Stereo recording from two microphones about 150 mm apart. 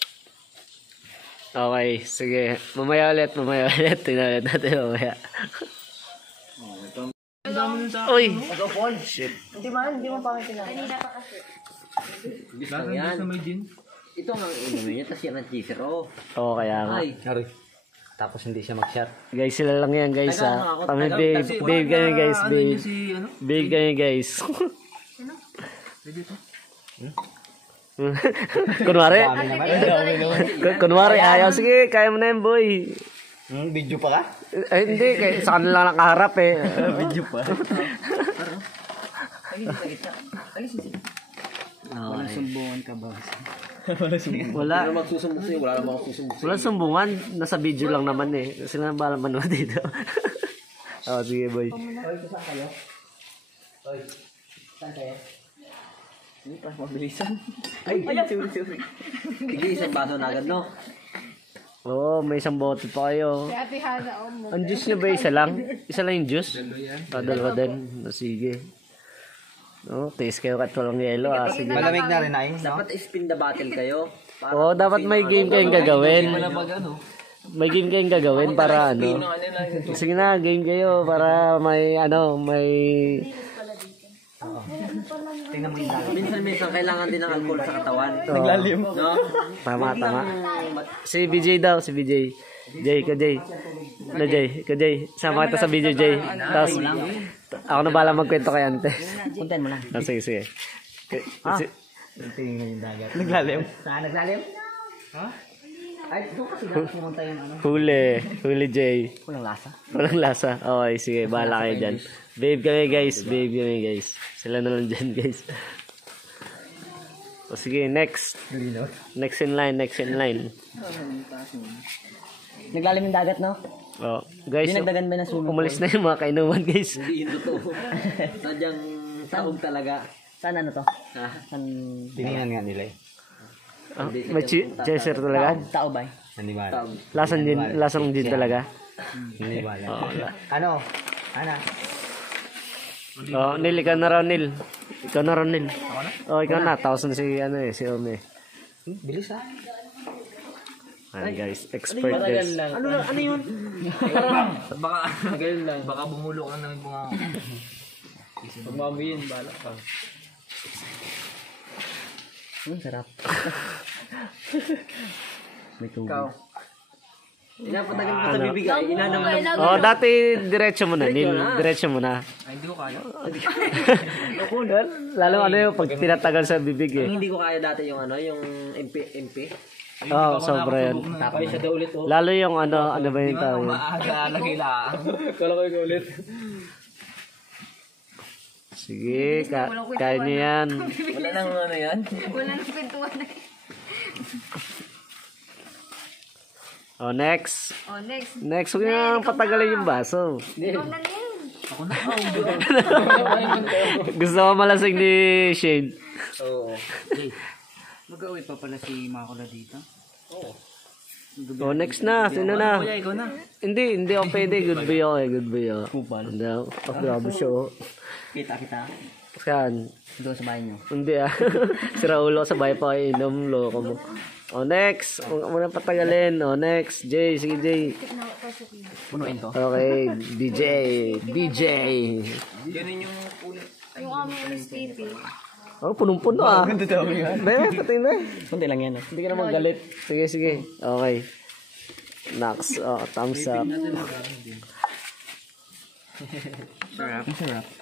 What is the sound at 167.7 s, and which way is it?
Speech, 75° left (ahead or behind).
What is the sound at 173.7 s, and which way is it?
Speech, centre (ahead or behind).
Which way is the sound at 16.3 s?
5° left (ahead or behind).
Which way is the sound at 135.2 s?
15° right (ahead or behind).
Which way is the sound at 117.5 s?
10° right (ahead or behind).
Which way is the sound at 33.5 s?
50° right (ahead or behind).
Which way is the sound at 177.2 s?
70° left (ahead or behind).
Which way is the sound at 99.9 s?
5° left (ahead or behind).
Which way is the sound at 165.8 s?
60° left (ahead or behind).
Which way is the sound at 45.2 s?
90° left.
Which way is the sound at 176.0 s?
5° left (ahead or behind).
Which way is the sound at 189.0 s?
Centre (ahead or behind).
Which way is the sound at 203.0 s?
Centre (ahead or behind).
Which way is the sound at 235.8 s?
30° left (ahead or behind).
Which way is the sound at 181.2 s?
75° left (ahead or behind).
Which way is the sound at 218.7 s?
75° left (ahead or behind).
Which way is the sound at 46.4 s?
10° right (ahead or behind).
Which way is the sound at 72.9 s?
90° left.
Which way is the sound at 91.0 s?
25° right (ahead or behind).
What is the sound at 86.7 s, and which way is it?
Speech, 90° left.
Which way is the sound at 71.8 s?
90° right.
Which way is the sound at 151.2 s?
5° right (ahead or behind).